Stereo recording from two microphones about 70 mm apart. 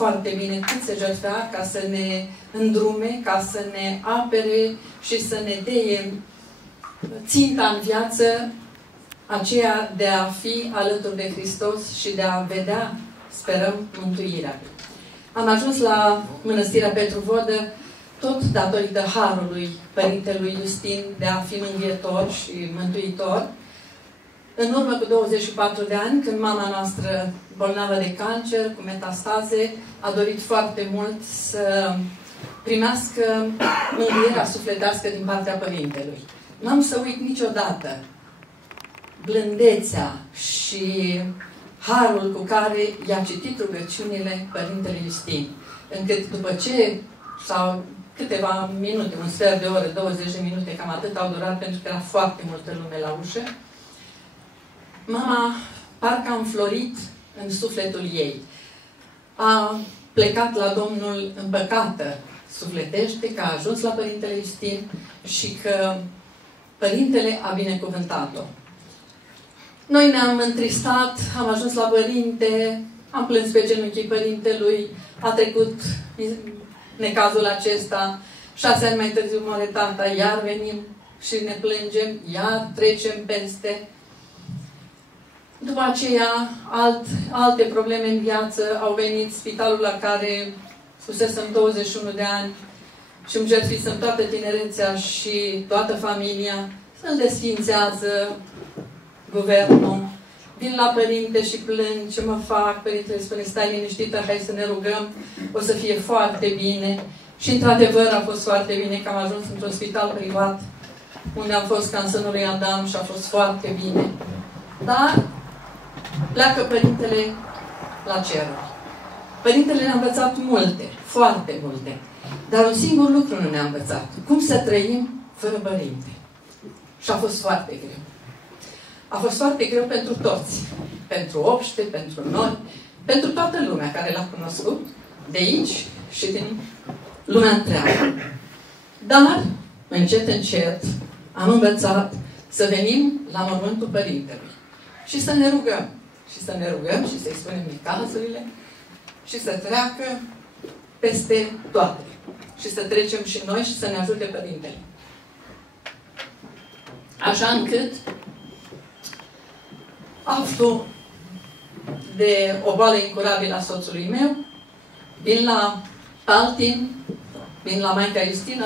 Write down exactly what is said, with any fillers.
foarte bine cât se jertfea ca să ne îndrume, ca să ne apere și să ne dea ținta în viață aceea de a fi alături de Hristos și de a vedea, sperăm, mântuirea. Am ajuns la Mănăstirea Petru Vodă tot datorită harului Părintelui Justin de a fi mânghietor și mântuitor. În urmă cu douăzeci și patru de ani, când mama noastră, bolnavă de cancer, cu metastaze, a dorit foarte mult să primească mângâierea sufletească din partea Părintelui. N-am să uit niciodată blândețea și harul cu care i-a citit rugăciunile Părintele Justin. Încât după ce, sau câteva minute, un sfert de oră, douăzeci de minute, cam atât au durat, pentru că era foarte multă lume la ușă, mama parcă a înflorit în sufletul ei. A plecat la Domnul împăcată sufletește, că a ajuns la Părintele Justin și că Părintele a binecuvântat-o. Noi ne-am întristat, am ajuns la Părinte, am plâns pe genunchii Părintelui, a trecut necazul acesta, șase ani mai târziu moare tata, iar venim și ne plângem, iar trecem peste. După aceea, alt, alte probleme în viață au venit, spitalul la care fusesem douăzeci și unu de ani și îmi jertfisem toată tinerețea și toată familia, îl desfințează guvernul. Vin la Părinte și plâng, ce mă fac? Părintele spune, stai liniștită, hai să ne rugăm, o să fie foarte bine. Și într-adevăr a fost foarte bine că am ajuns într-un spital privat, unde am fost ca în sânul lui Adam și a fost foarte bine. Dar pleacă Părintele la ceruri. Părintele ne-a învățat multe, foarte multe. Dar un singur lucru nu ne-a învățat. Cum să trăim fără Părinte. Și a fost foarte greu. A fost foarte greu pentru toți. Pentru obște, pentru noi, pentru toată lumea care l-a cunoscut, de aici și din lumea întreagă. Dar, încet, încet, am învățat să venim la mormântul Părintelui. Și să ne rugăm. Și să ne rugăm și să-i spunem necazurile și să treacă peste toate. Și să trecem și noi și să ne ajute Părintele. Așa încât aflu de o boală incurabilă a soțului meu, vin la Paltin, vin la Maica Justina,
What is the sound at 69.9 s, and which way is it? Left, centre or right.
A woman's voice, centre.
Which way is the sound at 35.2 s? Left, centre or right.
Right.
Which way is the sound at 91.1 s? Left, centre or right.
Centre.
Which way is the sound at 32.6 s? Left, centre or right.
Right.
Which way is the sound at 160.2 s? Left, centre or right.
Right.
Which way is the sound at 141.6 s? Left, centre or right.
Right.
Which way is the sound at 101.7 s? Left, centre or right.
Centre.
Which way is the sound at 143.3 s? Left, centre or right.
Centre.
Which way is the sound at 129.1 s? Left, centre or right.
Centre.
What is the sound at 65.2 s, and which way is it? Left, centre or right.
A woman's voice, centre.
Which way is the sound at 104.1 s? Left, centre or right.
Centre.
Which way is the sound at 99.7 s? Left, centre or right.
Left.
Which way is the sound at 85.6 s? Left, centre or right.
Centre.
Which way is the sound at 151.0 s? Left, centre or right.
Right.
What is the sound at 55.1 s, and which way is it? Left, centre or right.
Speech, right.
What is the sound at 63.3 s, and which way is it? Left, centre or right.
A woman's voice, right.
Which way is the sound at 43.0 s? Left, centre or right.
Right.